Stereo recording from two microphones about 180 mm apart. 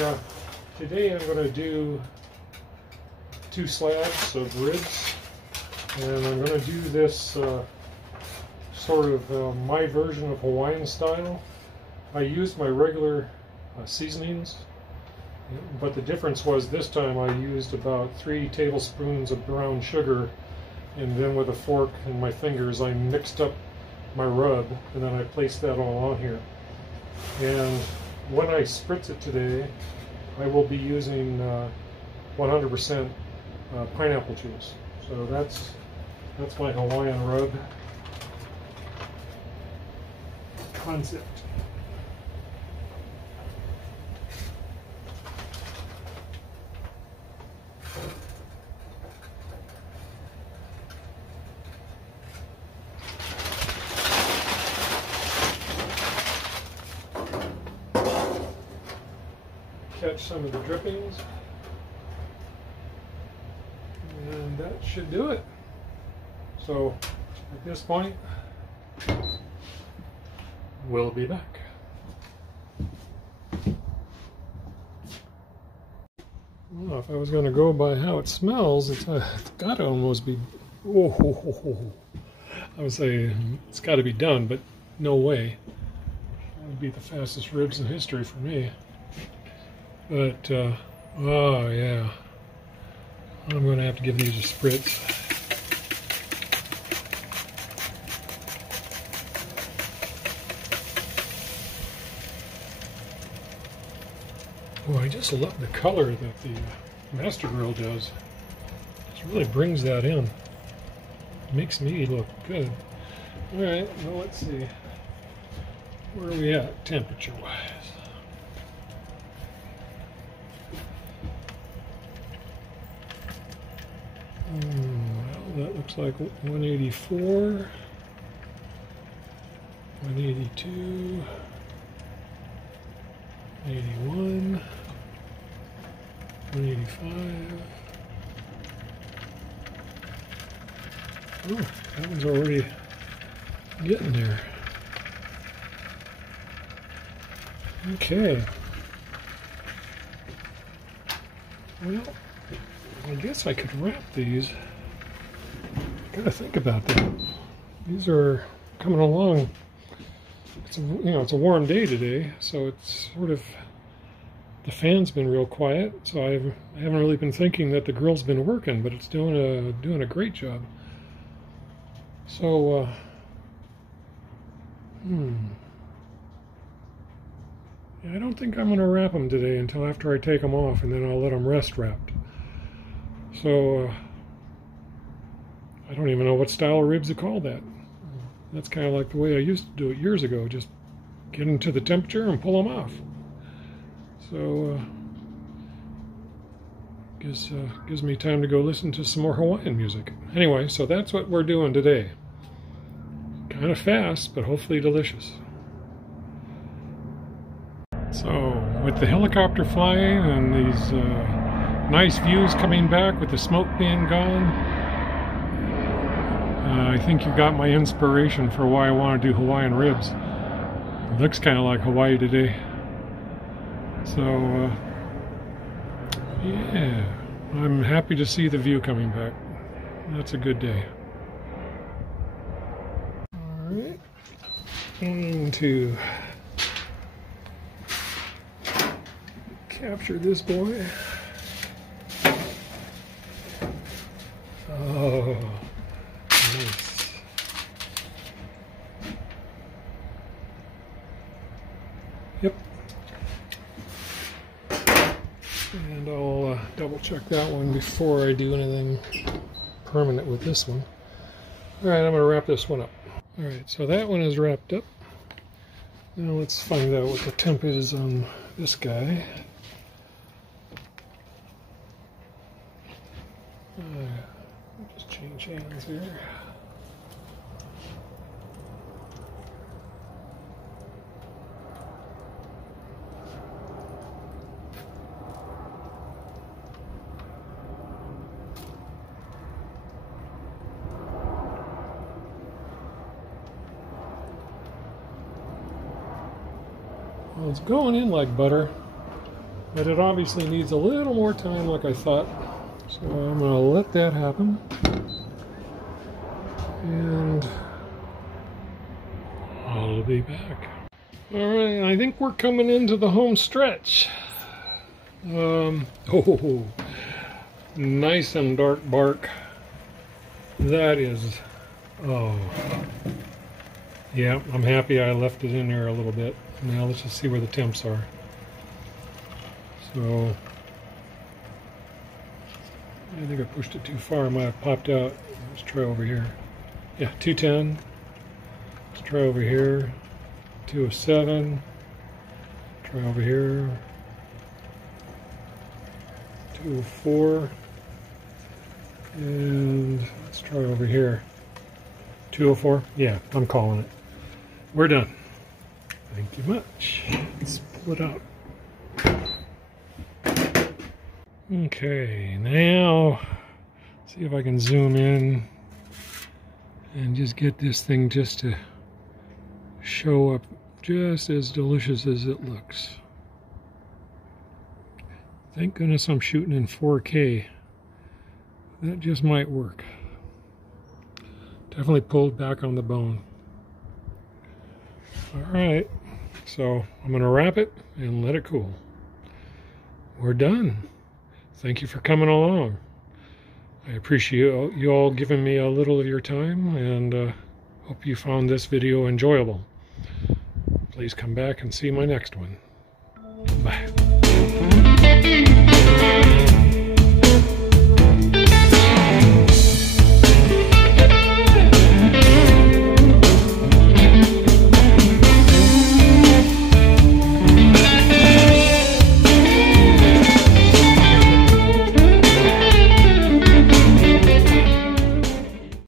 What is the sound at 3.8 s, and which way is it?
Speech, 20° right (ahead or behind).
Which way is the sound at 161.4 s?
10° right (ahead or behind).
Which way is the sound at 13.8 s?
25° right (ahead or behind).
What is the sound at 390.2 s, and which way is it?
Speech, centre (ahead or behind).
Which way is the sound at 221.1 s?
5° left (ahead or behind).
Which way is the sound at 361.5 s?
5° left (ahead or behind).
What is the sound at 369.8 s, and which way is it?
Speech, 5° left (ahead or behind).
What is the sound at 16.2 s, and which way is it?
Speech, 25° right (ahead or behind).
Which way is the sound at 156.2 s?
15° right (ahead or behind).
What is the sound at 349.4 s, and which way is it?
Speech, 15° right (ahead or behind).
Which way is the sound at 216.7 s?
5° left (ahead or behind).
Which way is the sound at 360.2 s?
20° right (ahead or behind).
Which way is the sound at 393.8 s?
Centre (ahead or behind).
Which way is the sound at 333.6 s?
5° right (ahead or behind).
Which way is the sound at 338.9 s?
5° right (ahead or behind).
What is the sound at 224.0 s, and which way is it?
Speech, 5° left (ahead or behind).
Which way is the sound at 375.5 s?
5° left (ahead or behind).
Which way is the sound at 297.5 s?
25° right (ahead or behind).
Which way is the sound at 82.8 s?
Centre (ahead or behind).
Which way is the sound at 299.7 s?
35° right (ahead or behind).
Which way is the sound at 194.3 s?
5° right (ahead or behind).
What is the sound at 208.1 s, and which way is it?
Speech, 5° left (ahead or behind).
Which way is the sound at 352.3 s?
15° right (ahead or behind).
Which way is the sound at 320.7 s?
5° right (ahead or behind).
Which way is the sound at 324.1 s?
5° right (ahead or behind).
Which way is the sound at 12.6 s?
25° right (ahead or behind).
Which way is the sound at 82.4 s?
10° left (ahead or behind).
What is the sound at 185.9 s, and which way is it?
Speech, 10° right (ahead or behind).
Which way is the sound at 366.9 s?
5° left (ahead or behind).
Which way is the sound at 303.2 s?
25° right (ahead or behind).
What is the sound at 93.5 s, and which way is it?
Speech, centre (ahead or behind).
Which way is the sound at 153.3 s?
15° right (ahead or behind).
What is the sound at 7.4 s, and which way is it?
Speech, 25° right (ahead or behind).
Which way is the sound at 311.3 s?
10° left (ahead or behind).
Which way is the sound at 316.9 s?
10° left (ahead or behind).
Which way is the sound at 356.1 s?
10° right (ahead or behind).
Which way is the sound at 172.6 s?
20° right (ahead or behind).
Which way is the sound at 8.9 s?
20° right (ahead or behind).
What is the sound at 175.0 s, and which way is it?
Speech, 15° right (ahead or behind).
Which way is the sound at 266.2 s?
15° left (ahead or behind).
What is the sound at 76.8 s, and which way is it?
Speech, 20° left (ahead or behind).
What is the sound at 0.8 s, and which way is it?
Speech, 10° right (ahead or behind).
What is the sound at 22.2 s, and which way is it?
Speech, 25° right (ahead or behind).